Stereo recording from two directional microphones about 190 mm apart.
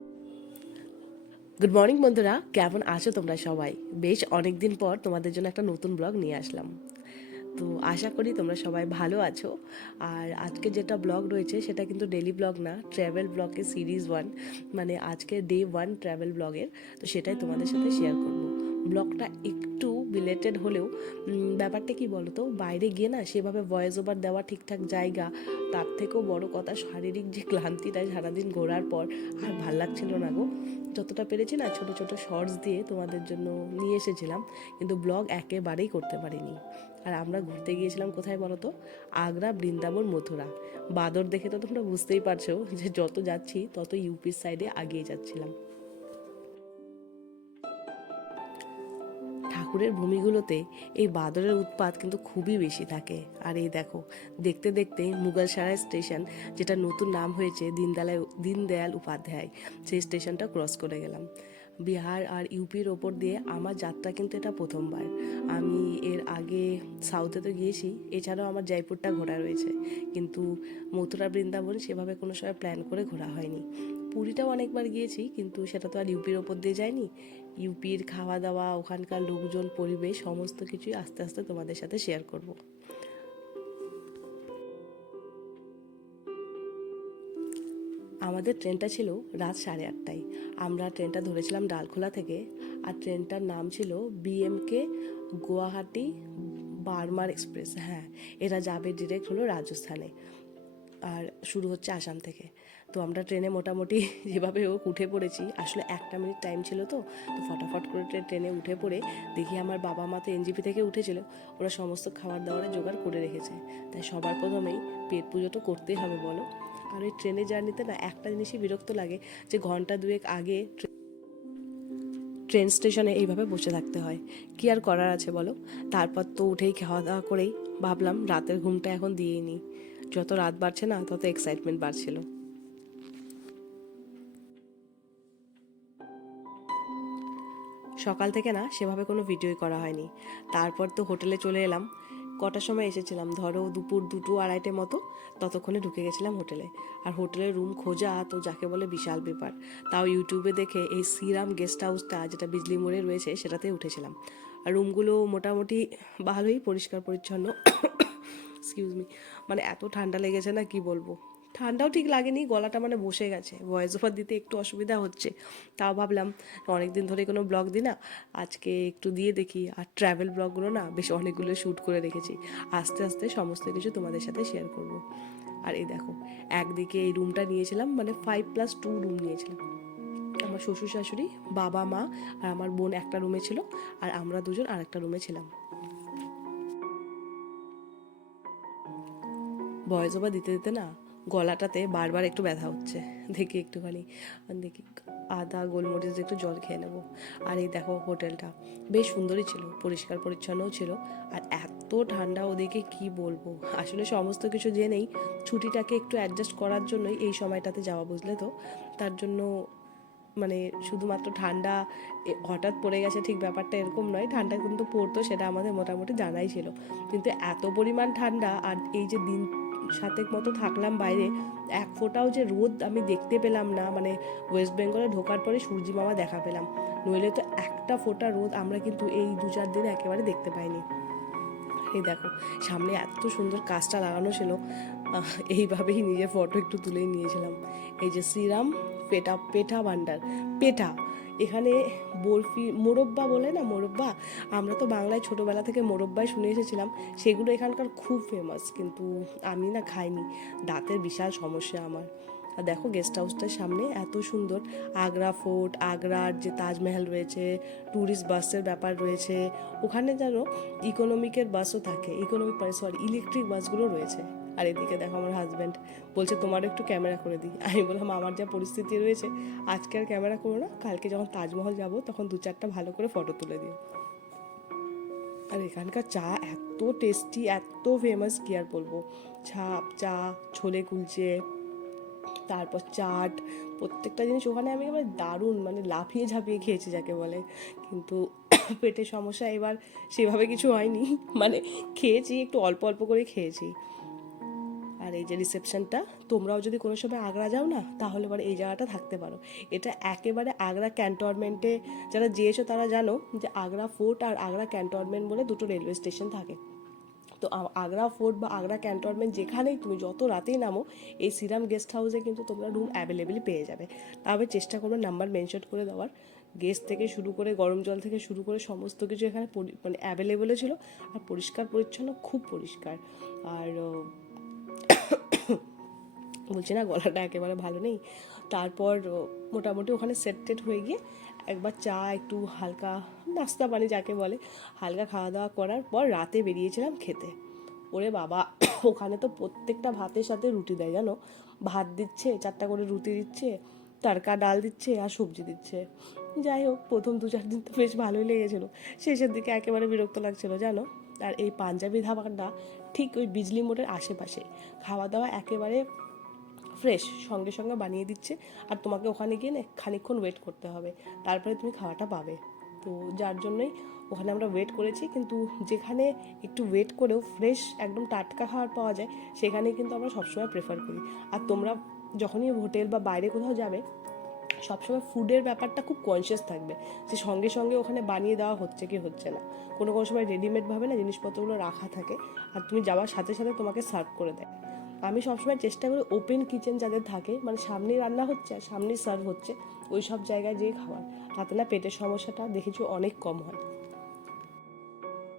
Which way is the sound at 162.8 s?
50° left (ahead or behind).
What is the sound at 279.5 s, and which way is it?
Speech, 40° left (ahead or behind).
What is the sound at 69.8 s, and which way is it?
Music, 50° left (ahead or behind).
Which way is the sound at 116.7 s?
40° left (ahead or behind).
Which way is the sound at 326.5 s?
40° left (ahead or behind).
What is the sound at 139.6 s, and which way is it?
Speech, 45° left (ahead or behind).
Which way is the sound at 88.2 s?
45° left (ahead or behind).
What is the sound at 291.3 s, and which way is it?
Speech, 30° left (ahead or behind).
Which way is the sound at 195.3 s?
45° left (ahead or behind).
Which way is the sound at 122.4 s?
45° left (ahead or behind).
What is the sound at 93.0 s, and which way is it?
Speech, 40° left (ahead or behind).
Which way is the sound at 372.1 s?
35° left (ahead or behind).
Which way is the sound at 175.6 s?
50° left (ahead or behind).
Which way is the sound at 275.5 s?
35° left (ahead or behind).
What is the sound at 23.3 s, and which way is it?
Speech, 45° left (ahead or behind).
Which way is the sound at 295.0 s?
40° left (ahead or behind).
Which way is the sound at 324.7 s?
40° left (ahead or behind).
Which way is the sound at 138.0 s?
45° left (ahead or behind).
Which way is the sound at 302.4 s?
40° left (ahead or behind).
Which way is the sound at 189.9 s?
40° left (ahead or behind).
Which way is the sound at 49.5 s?
45° left (ahead or behind).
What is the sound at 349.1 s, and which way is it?
Speech, 40° left (ahead or behind).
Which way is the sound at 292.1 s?
40° left (ahead or behind).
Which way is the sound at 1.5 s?
45° left (ahead or behind).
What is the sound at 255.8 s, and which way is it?
Speech, 45° left (ahead or behind).